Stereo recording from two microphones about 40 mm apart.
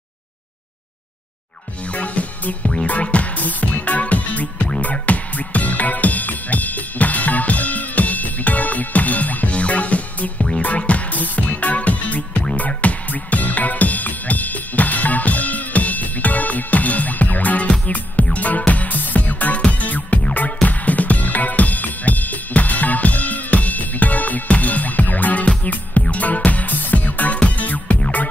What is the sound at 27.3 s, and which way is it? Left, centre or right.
Music, left.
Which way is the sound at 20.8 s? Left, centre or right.
Left.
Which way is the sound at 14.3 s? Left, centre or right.
Left.